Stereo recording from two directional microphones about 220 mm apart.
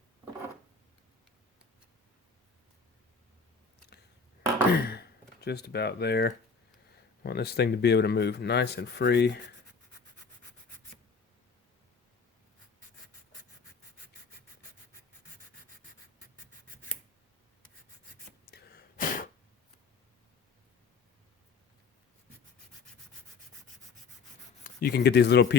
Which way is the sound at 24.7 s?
45° left (ahead or behind).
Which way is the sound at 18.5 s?
40° left (ahead or behind).